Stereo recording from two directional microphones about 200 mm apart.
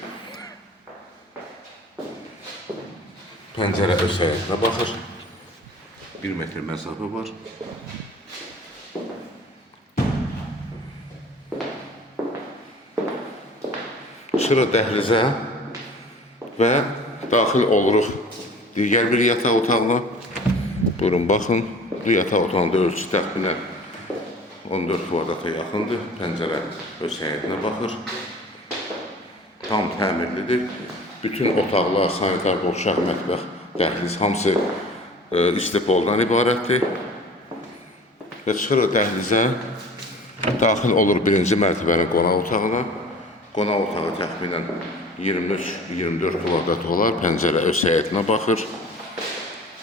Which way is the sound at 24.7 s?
30° left (ahead or behind).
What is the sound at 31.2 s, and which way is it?
Speech, 30° left (ahead or behind).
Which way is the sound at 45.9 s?
30° left (ahead or behind).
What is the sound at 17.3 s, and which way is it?
Speech, 35° left (ahead or behind).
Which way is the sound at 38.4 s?
40° left (ahead or behind).